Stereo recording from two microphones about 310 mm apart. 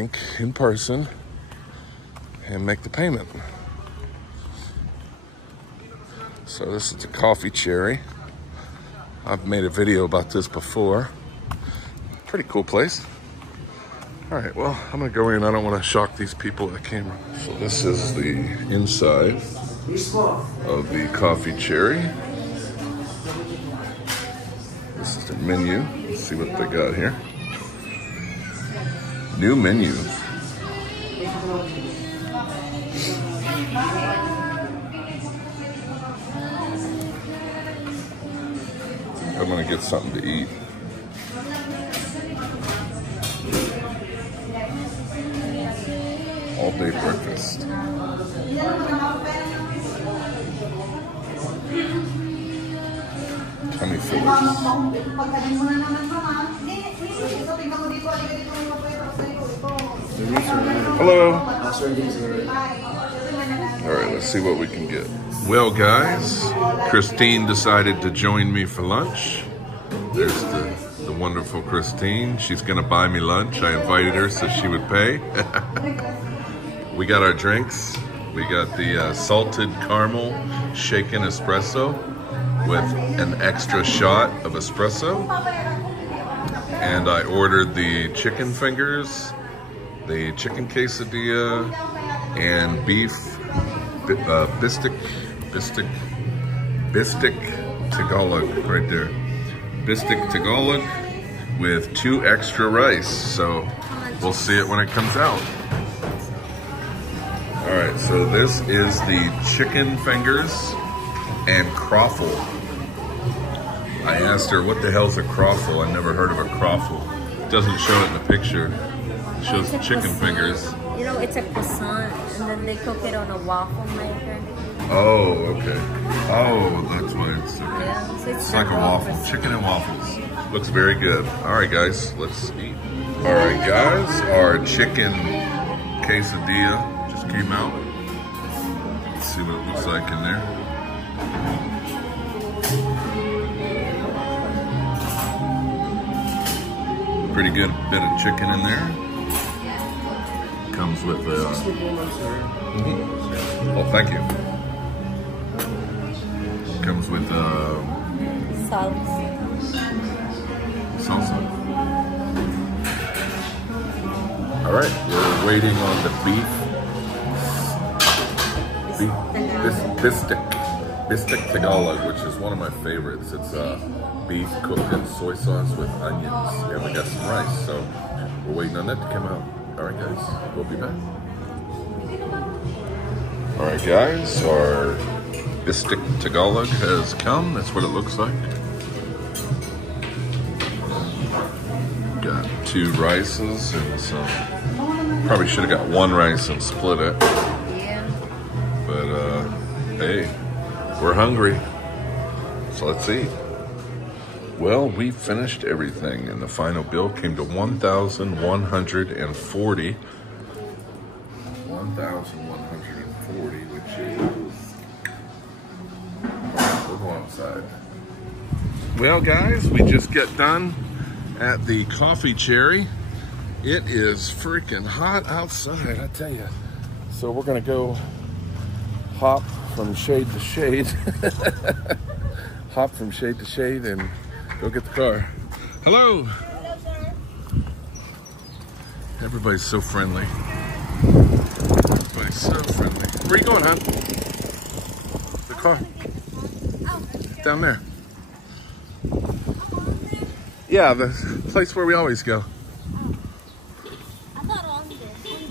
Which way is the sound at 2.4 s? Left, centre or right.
Centre.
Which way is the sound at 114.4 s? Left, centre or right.
Centre.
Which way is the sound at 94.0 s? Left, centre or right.
Centre.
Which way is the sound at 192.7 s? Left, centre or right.
Centre.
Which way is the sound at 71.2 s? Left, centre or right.
Centre.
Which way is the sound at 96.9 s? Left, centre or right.
Centre.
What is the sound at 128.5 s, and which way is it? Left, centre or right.
A man's voice, centre.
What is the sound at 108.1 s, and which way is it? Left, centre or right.
Speech, centre.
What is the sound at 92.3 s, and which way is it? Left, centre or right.
Music, centre.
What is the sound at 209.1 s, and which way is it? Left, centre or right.
Speech, centre.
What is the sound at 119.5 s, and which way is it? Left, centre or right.
A man's voice, centre.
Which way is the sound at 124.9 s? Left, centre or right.
Centre.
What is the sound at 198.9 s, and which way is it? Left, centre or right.
Music, centre.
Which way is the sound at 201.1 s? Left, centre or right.
Centre.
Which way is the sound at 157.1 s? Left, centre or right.
Centre.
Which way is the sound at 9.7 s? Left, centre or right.
Centre.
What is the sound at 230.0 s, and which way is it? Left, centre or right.
Speech, centre.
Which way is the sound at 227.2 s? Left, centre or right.
Centre.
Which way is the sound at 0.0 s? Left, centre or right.
Centre.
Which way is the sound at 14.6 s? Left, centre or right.
Centre.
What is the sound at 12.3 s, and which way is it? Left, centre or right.
Speech, centre.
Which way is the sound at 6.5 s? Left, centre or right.
Centre.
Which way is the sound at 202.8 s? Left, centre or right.
Centre.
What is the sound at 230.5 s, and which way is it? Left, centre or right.
Speech, centre.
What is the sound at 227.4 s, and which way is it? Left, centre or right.
Speech, centre.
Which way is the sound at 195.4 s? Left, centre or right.
Centre.